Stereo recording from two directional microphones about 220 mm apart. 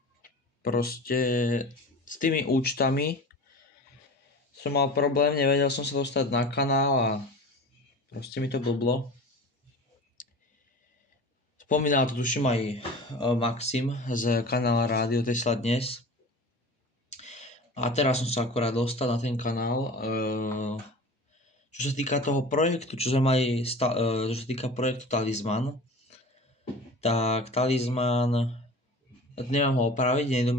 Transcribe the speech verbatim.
proste s tými účtami som mal problém, nevedel som sa dostať na kanál a proste mi to blblo. Spomínal to tuším aj Maxim z kanála Rádio Tesla dnes. A teraz som sa akorát dostal na ten kanál. Čo sa týka toho projektu, čo sme mali, čo sa týka projektu Talizman, tak Talizman, nemám ho opraviť, nejdu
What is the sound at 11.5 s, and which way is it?
A man's voice, 35° left (ahead or behind).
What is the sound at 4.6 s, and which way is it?
Speech, 45° left (ahead or behind).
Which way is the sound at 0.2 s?
40° left (ahead or behind).